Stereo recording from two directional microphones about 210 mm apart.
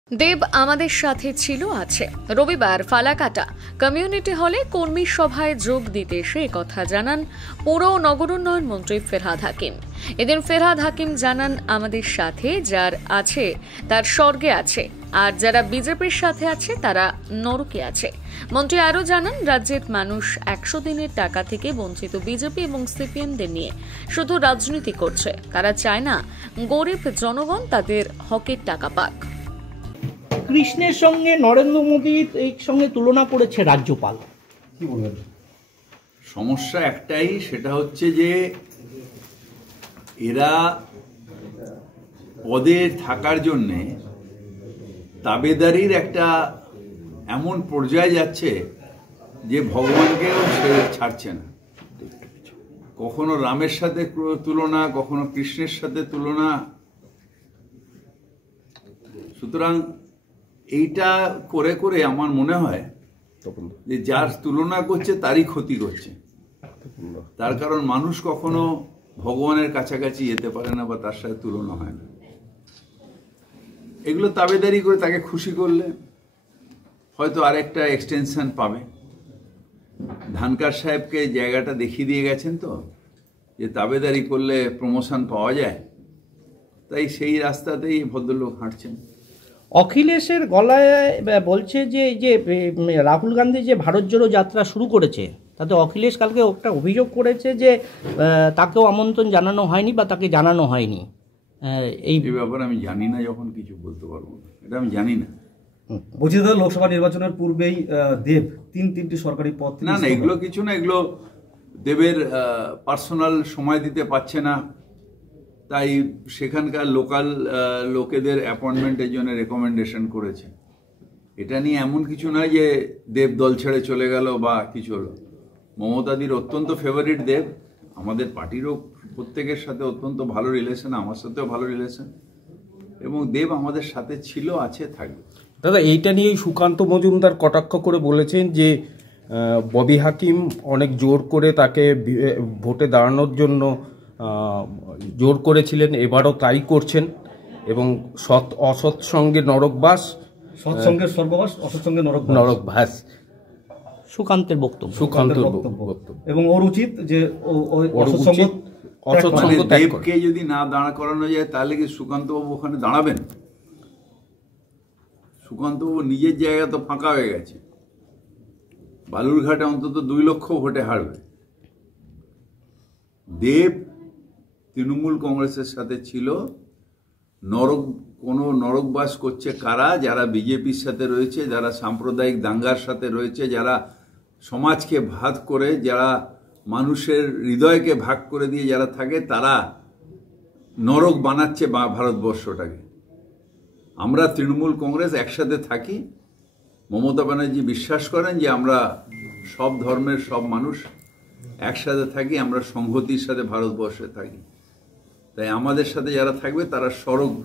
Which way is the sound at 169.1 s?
5° left (ahead or behind).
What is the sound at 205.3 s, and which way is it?
A man's voice, 5° left (ahead or behind).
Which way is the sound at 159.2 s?
20° left (ahead or behind).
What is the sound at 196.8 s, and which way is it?
A man's voice, centre (ahead or behind).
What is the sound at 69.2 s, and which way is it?
A man's voice, centre (ahead or behind).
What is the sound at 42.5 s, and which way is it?
Speech, centre (ahead or behind).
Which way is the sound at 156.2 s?
55° left (ahead or behind).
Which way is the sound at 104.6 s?
Centre (ahead or behind).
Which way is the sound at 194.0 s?
Centre (ahead or behind).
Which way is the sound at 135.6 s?
25° left (ahead or behind).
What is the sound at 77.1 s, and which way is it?
A man's voice, centre (ahead or behind).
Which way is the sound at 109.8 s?
Centre (ahead or behind).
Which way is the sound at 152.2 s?
20° left (ahead or behind).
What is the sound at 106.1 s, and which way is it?
A man's voice, 55° left (ahead or behind).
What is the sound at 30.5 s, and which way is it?
Speech, 30° left (ahead or behind).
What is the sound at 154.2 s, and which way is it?
Speech, 30° left (ahead or behind).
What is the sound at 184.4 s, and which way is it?
A man's voice, centre (ahead or behind).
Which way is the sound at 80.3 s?
Centre (ahead or behind).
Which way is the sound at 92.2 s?
20° left (ahead or behind).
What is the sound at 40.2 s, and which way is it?
Speech, centre (ahead or behind).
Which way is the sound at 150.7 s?
50° left (ahead or behind).